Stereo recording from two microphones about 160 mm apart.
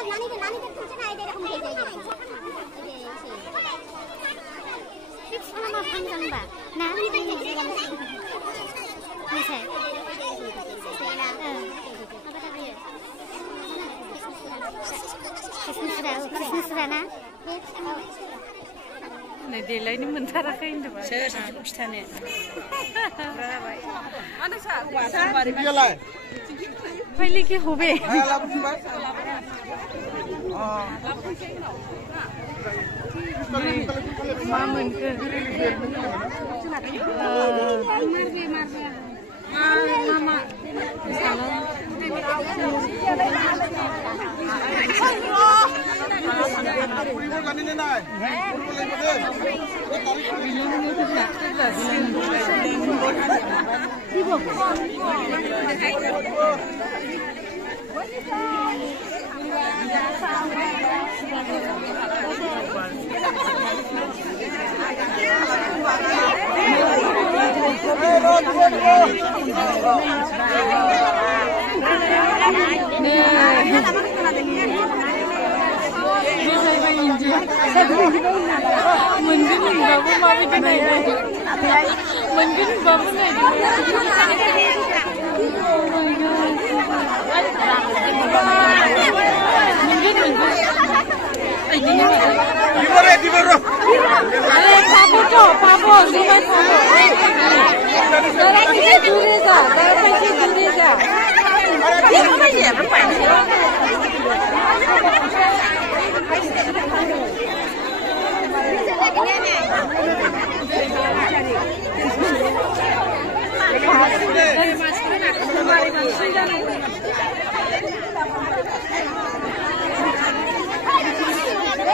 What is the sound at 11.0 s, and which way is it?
Chatter, 20° left (ahead or behind).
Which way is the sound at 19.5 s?
10° left (ahead or behind).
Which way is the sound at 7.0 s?
40° left (ahead or behind).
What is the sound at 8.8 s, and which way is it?
Children playing, 35° left (ahead or behind).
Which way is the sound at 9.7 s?
35° left (ahead or behind).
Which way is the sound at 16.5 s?
10° left (ahead or behind).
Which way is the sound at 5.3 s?
10° left (ahead or behind).